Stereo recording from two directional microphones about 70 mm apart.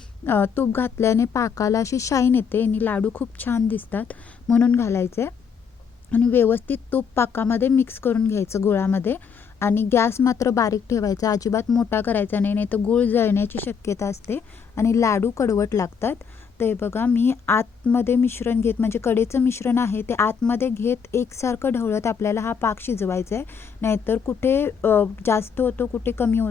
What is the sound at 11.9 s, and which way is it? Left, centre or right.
A woman's voice, left.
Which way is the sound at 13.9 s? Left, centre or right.
Left.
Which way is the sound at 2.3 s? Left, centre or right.
Left.